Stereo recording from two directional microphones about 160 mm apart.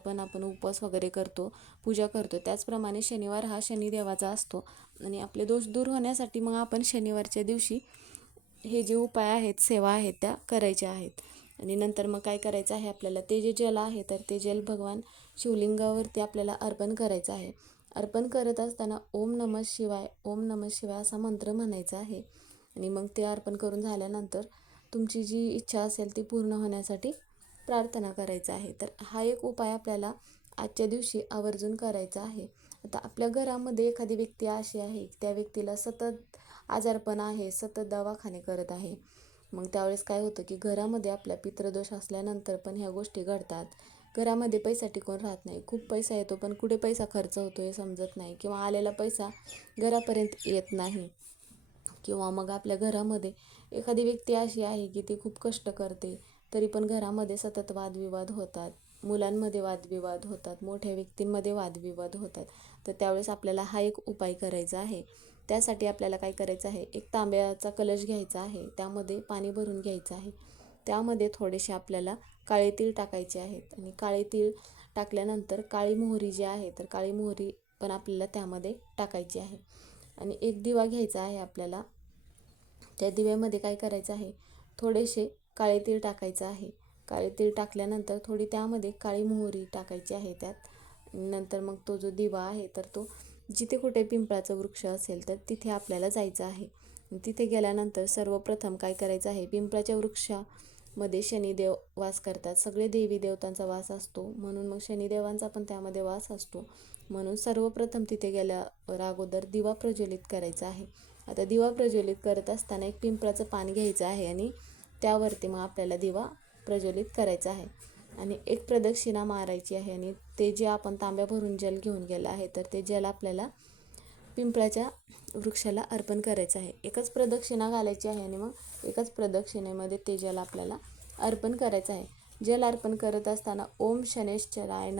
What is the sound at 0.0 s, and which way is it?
Speech, 40° right (ahead or behind).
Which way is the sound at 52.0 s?
30° right (ahead or behind).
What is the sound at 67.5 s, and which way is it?
A woman's voice, 35° right (ahead or behind).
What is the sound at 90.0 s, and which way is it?
A woman's voice, 35° right (ahead or behind).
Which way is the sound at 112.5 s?
40° right (ahead or behind).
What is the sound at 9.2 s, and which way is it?
Speech, 55° right (ahead or behind).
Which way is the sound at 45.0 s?
30° right (ahead or behind).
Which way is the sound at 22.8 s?
35° right (ahead or behind).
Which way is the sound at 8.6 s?
35° right (ahead or behind).